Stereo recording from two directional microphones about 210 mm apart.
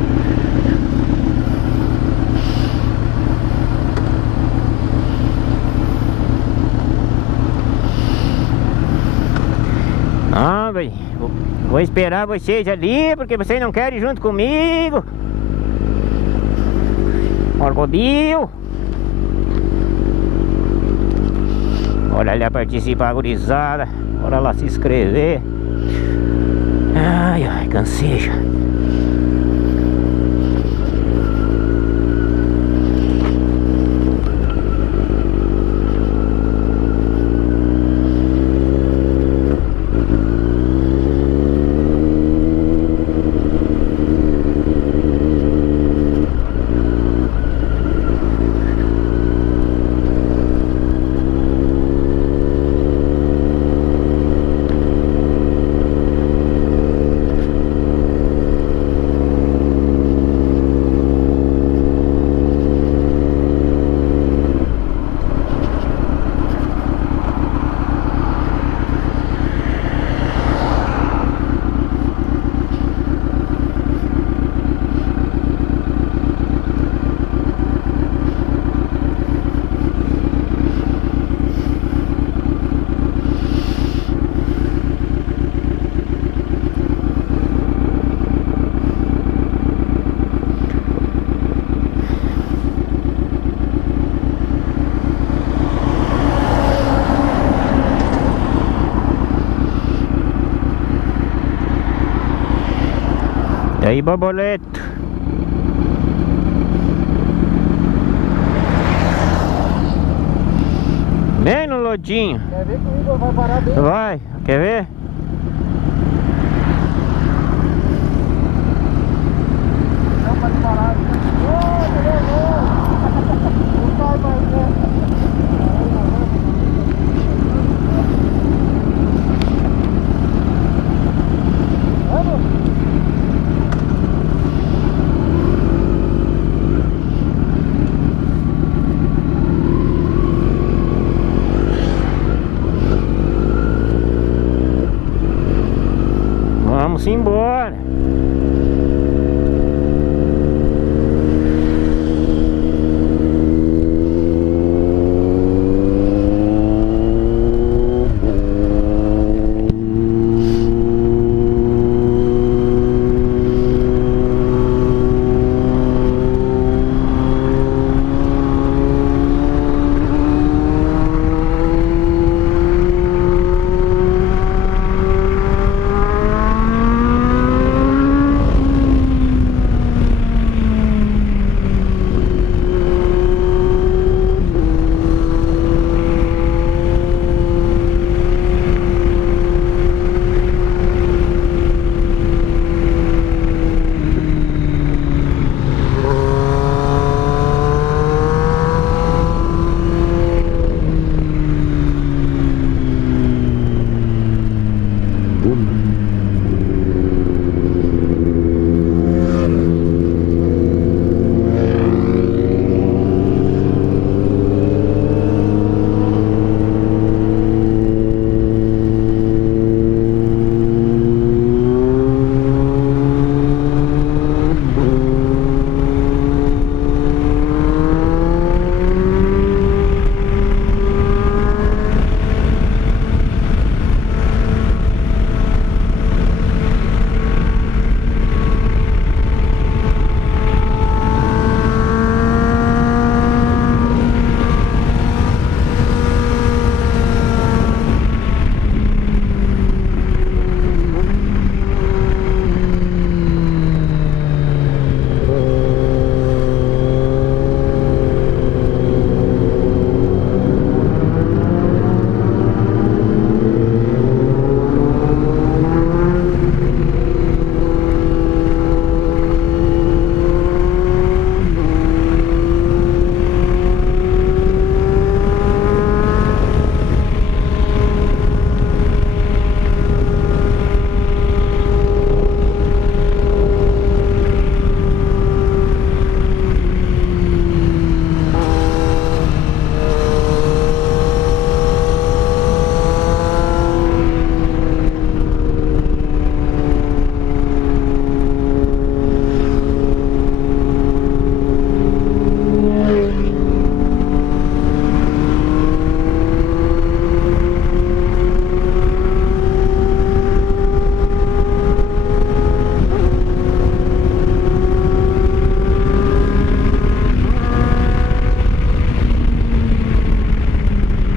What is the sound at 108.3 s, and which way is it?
Vehicle, 15° left (ahead or behind).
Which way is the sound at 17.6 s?
20° left (ahead or behind).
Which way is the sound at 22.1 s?
10° left (ahead or behind).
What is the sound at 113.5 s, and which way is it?
Speech, 15° left (ahead or behind).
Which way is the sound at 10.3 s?
15° left (ahead or behind).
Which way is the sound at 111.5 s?
10° left (ahead or behind).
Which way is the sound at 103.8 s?
15° left (ahead or behind).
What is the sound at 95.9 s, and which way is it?
Vehicle, 20° left (ahead or behind).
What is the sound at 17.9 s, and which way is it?
Speech, 10° left (ahead or behind).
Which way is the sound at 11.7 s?
10° left (ahead or behind).